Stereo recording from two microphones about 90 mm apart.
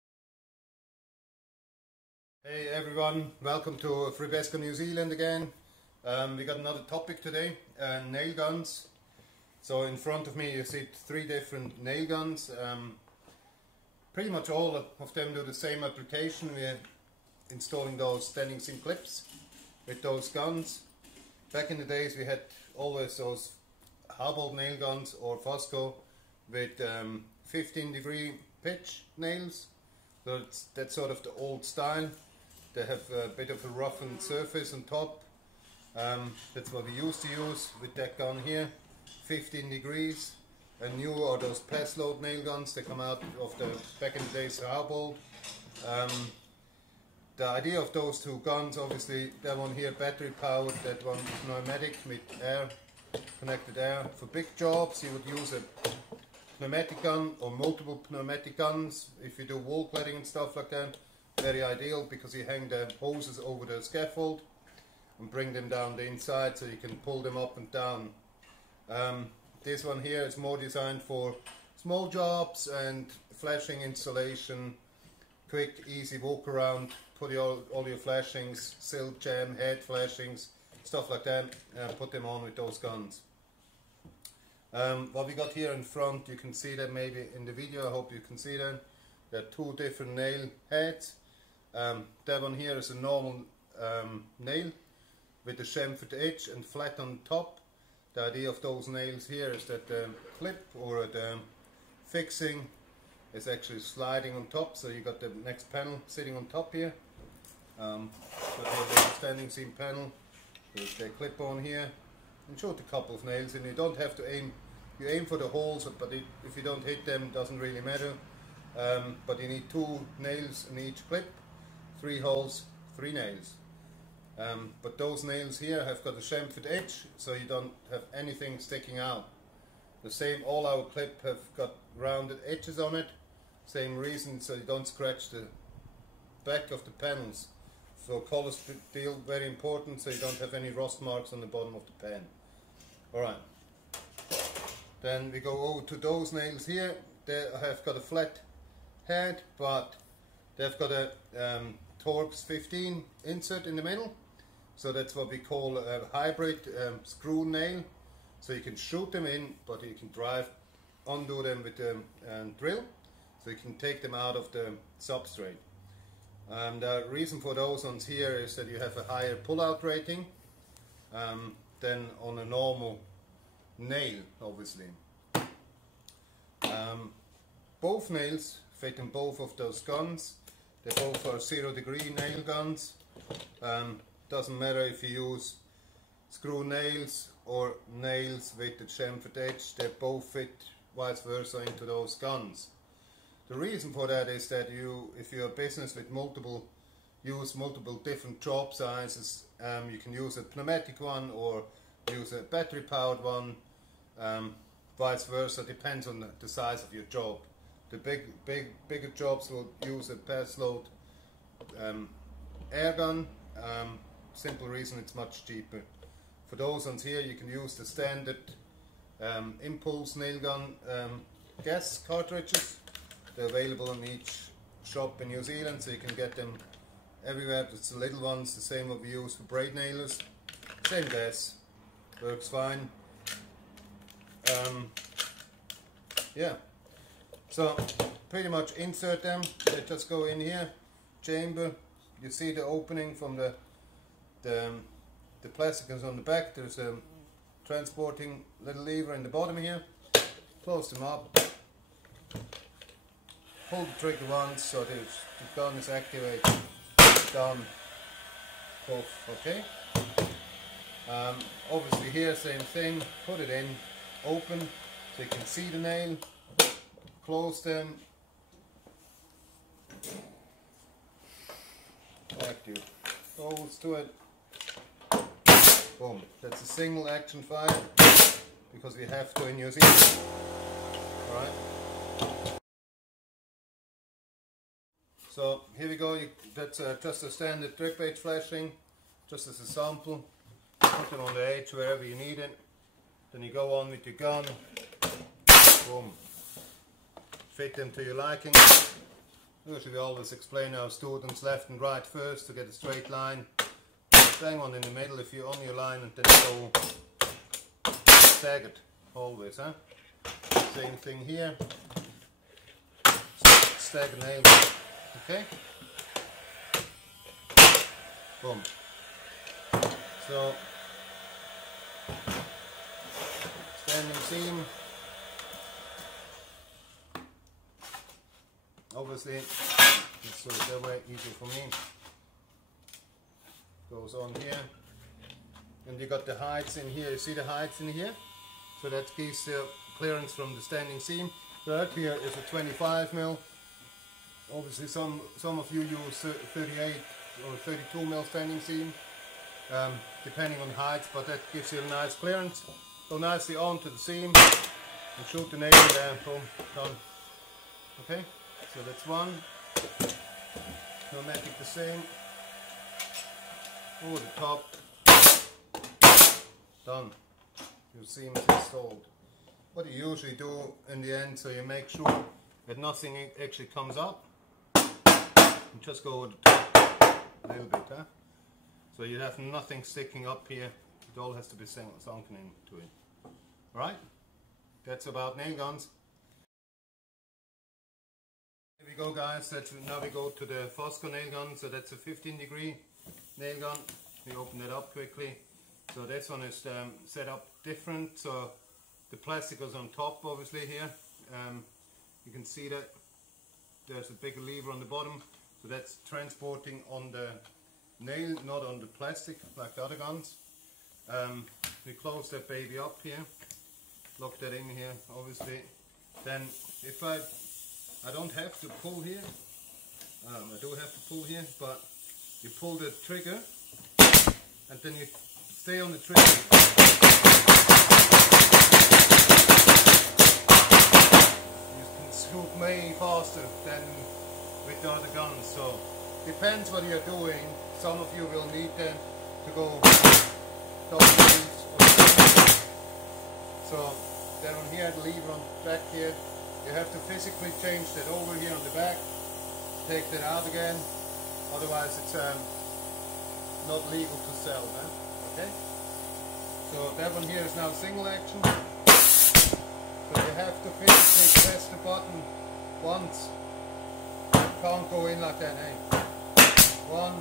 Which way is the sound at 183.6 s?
35° right (ahead or behind).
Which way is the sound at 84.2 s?
35° right (ahead or behind).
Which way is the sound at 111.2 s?
40° right (ahead or behind).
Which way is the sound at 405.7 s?
30° right (ahead or behind).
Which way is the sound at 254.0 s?
25° right (ahead or behind).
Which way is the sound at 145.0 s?
35° right (ahead or behind).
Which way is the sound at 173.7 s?
45° right (ahead or behind).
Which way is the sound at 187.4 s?
40° right (ahead or behind).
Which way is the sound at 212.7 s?
40° right (ahead or behind).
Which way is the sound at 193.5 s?
40° right (ahead or behind).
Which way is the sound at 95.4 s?
40° right (ahead or behind).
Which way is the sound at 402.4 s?
25° right (ahead or behind).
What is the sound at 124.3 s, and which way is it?
Speech, 40° right (ahead or behind).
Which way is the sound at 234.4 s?
5° right (ahead or behind).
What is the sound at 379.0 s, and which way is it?
Speech, 20° right (ahead or behind).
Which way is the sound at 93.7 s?
40° right (ahead or behind).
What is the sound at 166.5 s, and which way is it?
Speech, 40° right (ahead or behind).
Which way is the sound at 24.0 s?
35° right (ahead or behind).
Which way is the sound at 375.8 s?
20° right (ahead or behind).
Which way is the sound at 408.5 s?
30° right (ahead or behind).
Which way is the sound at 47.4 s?
40° right (ahead or behind).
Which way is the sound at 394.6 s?
25° right (ahead or behind).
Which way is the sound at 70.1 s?
40° right (ahead or behind).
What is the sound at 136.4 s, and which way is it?
Speech, 45° right (ahead or behind).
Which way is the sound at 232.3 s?
40° right (ahead or behind).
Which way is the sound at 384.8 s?
30° right (ahead or behind).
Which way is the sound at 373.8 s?
25° right (ahead or behind).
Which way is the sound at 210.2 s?
40° right (ahead or behind).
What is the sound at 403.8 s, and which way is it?
Speech, 25° right (ahead or behind).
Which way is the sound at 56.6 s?
40° right (ahead or behind).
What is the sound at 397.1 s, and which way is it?
Speech, 25° right (ahead or behind).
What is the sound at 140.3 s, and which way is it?
Speech, 40° right (ahead or behind).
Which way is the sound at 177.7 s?
40° right (ahead or behind).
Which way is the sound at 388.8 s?
30° right (ahead or behind).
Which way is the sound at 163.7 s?
40° right (ahead or behind).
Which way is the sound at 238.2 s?
35° right (ahead or behind).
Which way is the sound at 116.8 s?
40° right (ahead or behind).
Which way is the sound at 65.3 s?
40° right (ahead or behind).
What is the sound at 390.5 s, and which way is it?
Speech, 20° right (ahead or behind).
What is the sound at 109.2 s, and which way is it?
Speech, 40° right (ahead or behind).